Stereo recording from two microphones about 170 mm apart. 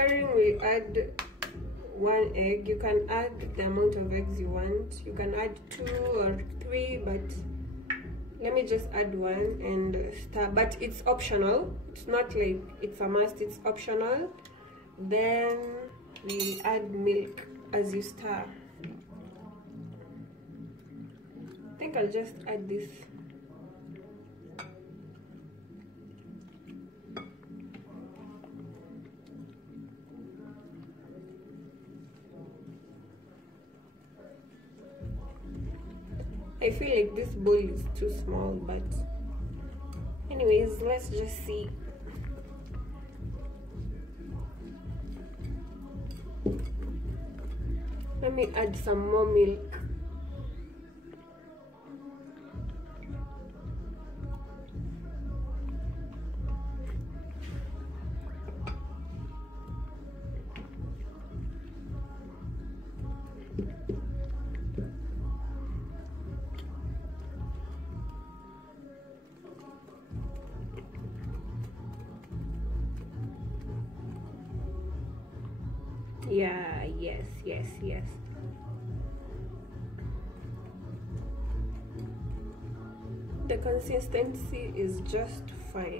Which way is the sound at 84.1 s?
40° right (ahead or behind).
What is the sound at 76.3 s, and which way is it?
Speech, 30° right (ahead or behind).